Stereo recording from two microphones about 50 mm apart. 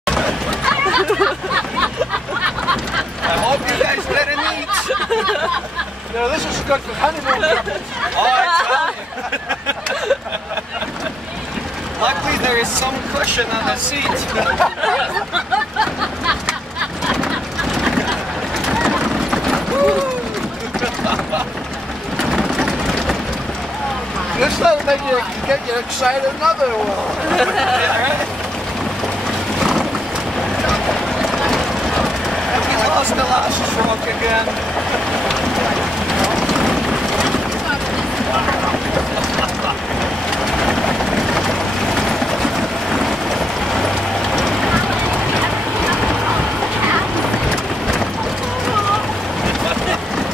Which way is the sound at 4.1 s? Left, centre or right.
Right.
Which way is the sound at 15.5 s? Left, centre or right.
Centre.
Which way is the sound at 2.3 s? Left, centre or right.
Right.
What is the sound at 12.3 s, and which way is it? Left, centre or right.
Speech, right.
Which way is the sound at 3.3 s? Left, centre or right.
Right.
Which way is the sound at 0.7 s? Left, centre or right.
Centre.